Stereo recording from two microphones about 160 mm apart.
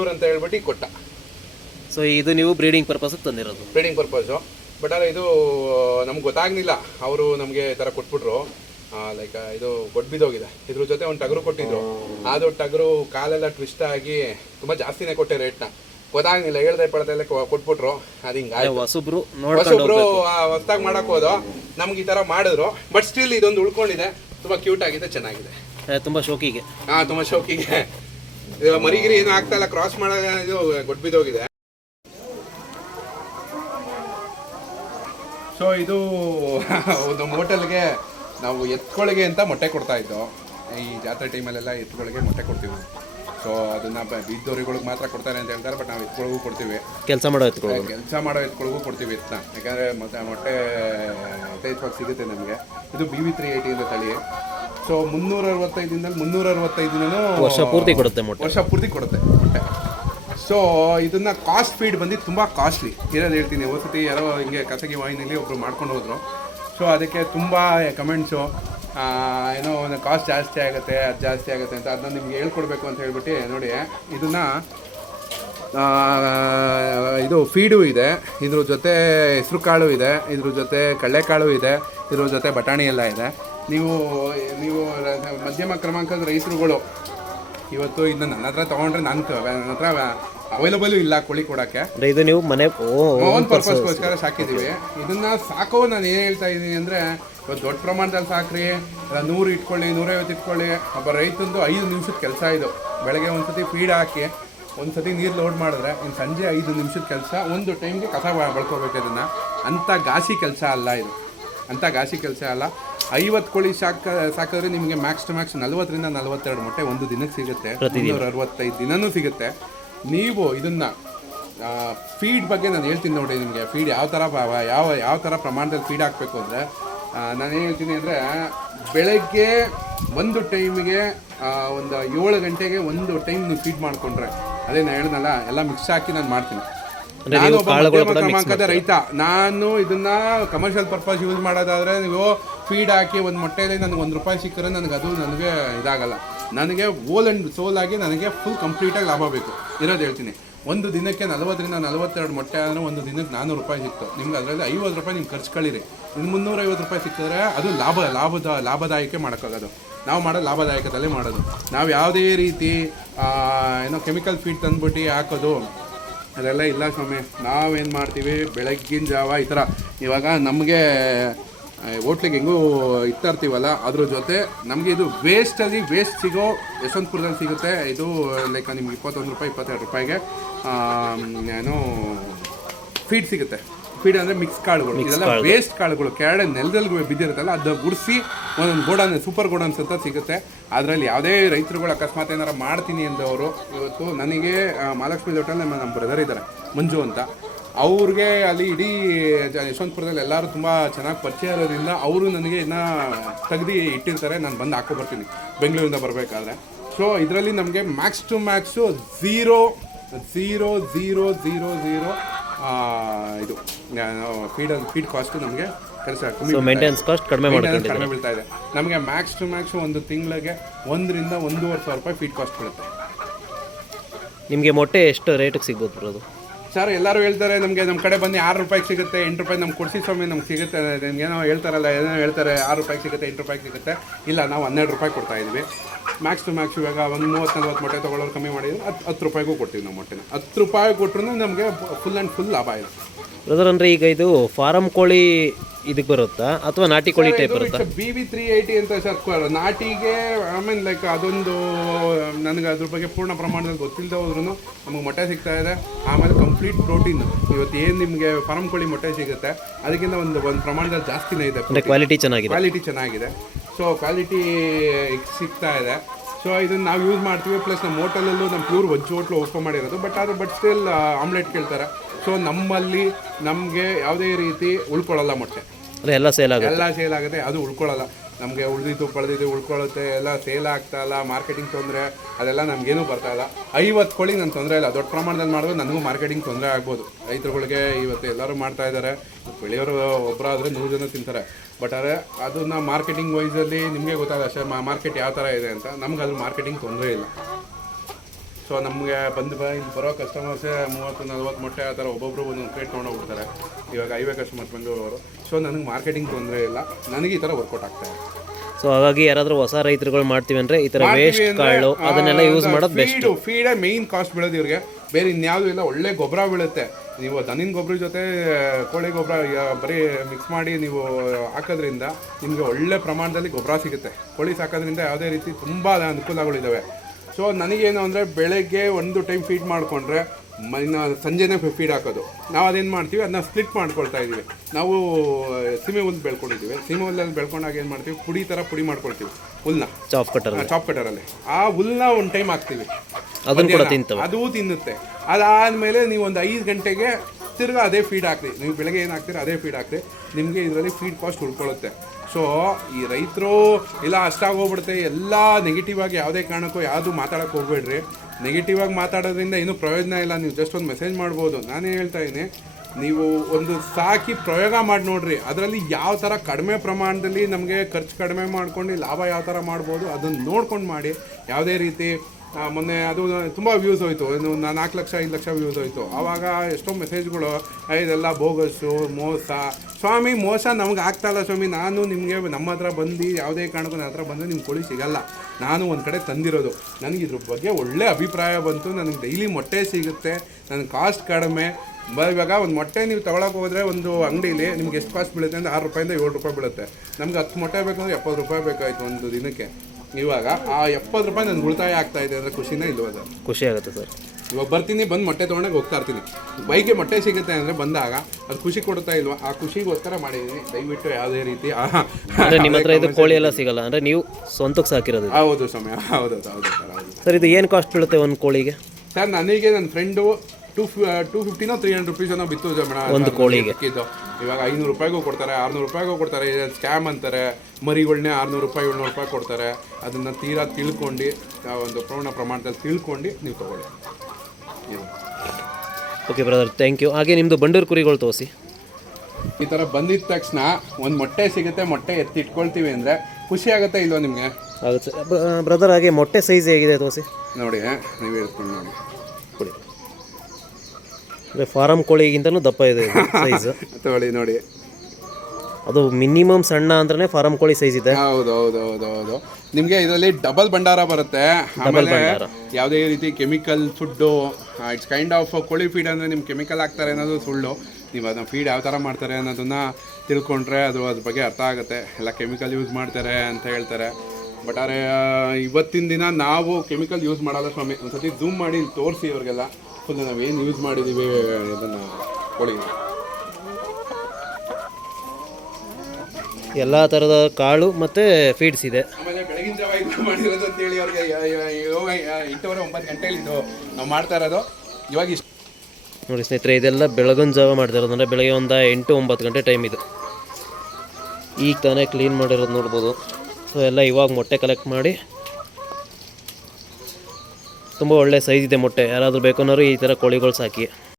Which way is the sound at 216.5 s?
10° left (ahead or behind).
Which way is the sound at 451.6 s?
15° left (ahead or behind).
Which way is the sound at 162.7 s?
15° right (ahead or behind).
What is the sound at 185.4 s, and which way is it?
Speech, 15° right (ahead or behind).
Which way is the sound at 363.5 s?
15° right (ahead or behind).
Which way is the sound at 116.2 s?
15° right (ahead or behind).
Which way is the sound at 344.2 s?
5° right (ahead or behind).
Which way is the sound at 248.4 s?
15° right (ahead or behind).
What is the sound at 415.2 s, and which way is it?
Speech, 15° right (ahead or behind).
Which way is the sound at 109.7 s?
15° right (ahead or behind).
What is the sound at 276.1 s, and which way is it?
Speech, 5° left (ahead or behind).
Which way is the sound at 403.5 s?
10° left (ahead or behind).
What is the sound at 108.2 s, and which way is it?
Speech, 15° right (ahead or behind).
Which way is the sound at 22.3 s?
Centre (ahead or behind).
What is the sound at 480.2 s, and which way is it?
Speech, 30° right (ahead or behind).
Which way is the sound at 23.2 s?
Centre (ahead or behind).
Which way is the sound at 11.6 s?
10° left (ahead or behind).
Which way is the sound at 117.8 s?
10° left (ahead or behind).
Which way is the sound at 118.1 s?
15° right (ahead or behind).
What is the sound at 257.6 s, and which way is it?
Speech, 15° right (ahead or behind).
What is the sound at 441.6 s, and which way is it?
Speech, 15° right (ahead or behind).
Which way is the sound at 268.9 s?
10° right (ahead or behind).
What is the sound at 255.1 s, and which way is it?
Speech, 15° right (ahead or behind).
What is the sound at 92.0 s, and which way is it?
Speech, 15° left (ahead or behind).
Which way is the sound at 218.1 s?
15° right (ahead or behind).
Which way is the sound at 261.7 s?
Centre (ahead or behind).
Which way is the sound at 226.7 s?
10° right (ahead or behind).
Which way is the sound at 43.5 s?
15° right (ahead or behind).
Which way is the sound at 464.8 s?
Centre (ahead or behind).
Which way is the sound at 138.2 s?
15° right (ahead or behind).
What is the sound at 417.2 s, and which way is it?
Speech, 10° left (ahead or behind).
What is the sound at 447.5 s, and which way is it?
Speech, 10° right (ahead or behind).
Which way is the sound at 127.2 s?
15° right (ahead or behind).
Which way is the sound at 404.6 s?
20° right (ahead or behind).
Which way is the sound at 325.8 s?
10° right (ahead or behind).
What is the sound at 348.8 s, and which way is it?
Speech, 10° right (ahead or behind).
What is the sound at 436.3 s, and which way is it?
Speech, 5° left (ahead or behind).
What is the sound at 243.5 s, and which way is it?
Speech, 5° left (ahead or behind).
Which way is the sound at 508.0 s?
Centre (ahead or behind).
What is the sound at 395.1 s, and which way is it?
Speech, 15° right (ahead or behind).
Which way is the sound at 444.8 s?
30° left (ahead or behind).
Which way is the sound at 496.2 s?
5° left (ahead or behind).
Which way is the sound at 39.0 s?
20° right (ahead or behind).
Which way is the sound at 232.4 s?
10° right (ahead or behind).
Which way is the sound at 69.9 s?
10° right (ahead or behind).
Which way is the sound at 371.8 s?
15° right (ahead or behind).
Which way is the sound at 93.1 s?
15° right (ahead or behind).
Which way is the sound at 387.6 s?
15° right (ahead or behind).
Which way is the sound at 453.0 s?
15° right (ahead or behind).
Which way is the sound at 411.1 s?
15° right (ahead or behind).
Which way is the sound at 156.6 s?
20° right (ahead or behind).